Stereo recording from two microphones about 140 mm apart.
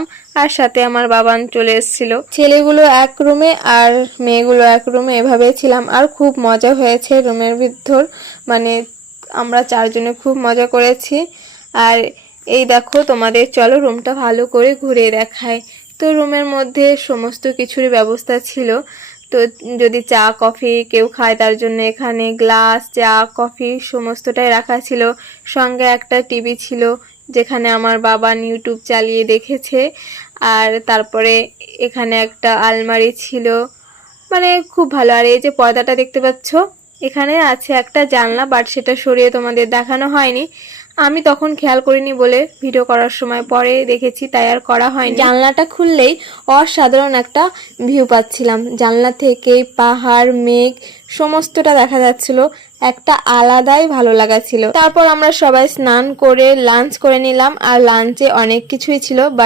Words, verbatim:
আর সাথে আমার বাবান চলে এসেছিল। ছেলেগুলো এক রুমে আর মেয়েগুলো এক রুমে, এভাবে ছিলাম। আর খুব মজা হয়েছে রুমের ভিতর, মানে আমরা চারজনে খুব মজা করেছি। আর এই দেখো তোমাদের চলো রুমটা ভালো করে ঘুরে দেখায়। তো রুমের মধ্যে সমস্ত কিছুরই ব্যবস্থা ছিল। তো যদি চা কফি কেউ খায় তার জন্য এখানে গ্লাস, চা কফি সমস্তটাই রাখা ছিল। সঙ্গে একটা টিভি ছিল যেখানে আমার বাবা ইউটিউব চালিয়ে দেখেছে। আর তারপরে এখানে একটা আলমারি ছিল, মানে খুব ভালো। আর এই যে পর্দাটা দেখতে পাচ্ছ, এখানে আছে একটা জানলা, বাট সেটা সরিয়ে তোমাদের দেখানো হয়নি। আমি তখন খেয়াল করিনি বলে ভিডিও করার সময় পরে দেখেছি, তাই আর করা হয়নি। জানলাটা খুললেই অসাধারণ একটা ভিউ পাচ্ছিলাম। জানলা থেকে পাহাড়, মেঘ সমস্তটা দেখা যাচ্ছিল, একটা আলাদাই ভালো লাগা ছিল। তারপর আমরা সবাই স্নান করে লাঞ্চ করে নিলাম। আর লাঞ্চে অনেক কিছুই ছিল।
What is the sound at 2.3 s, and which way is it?
Speech, 35° right (ahead or behind).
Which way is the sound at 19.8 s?
20° right (ahead or behind).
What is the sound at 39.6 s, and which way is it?
A woman's voice, 25° right (ahead or behind).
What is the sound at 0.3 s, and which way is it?
Speech, 20° right (ahead or behind).